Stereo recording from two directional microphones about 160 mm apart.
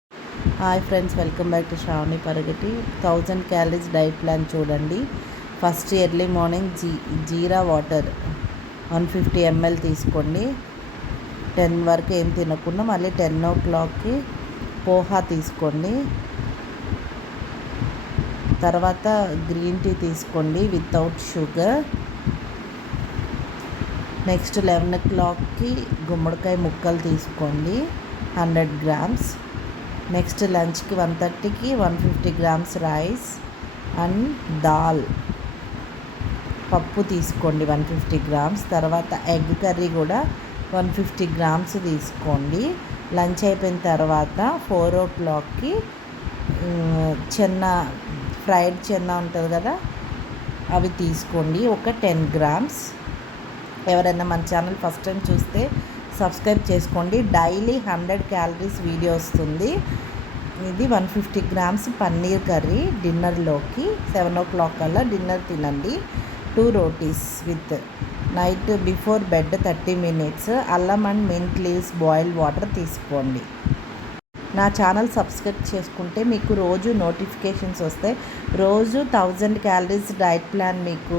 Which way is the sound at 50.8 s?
25° left (ahead or behind).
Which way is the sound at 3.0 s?
20° left (ahead or behind).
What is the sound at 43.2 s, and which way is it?
A woman's voice, 20° left (ahead or behind).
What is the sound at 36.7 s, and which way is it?
Speech, 25° left (ahead or behind).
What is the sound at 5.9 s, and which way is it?
Speech, 20° left (ahead or behind).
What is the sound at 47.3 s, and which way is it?
A woman's voice, 20° left (ahead or behind).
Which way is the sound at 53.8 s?
20° left (ahead or behind).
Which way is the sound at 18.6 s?
20° left (ahead or behind).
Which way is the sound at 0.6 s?
25° left (ahead or behind).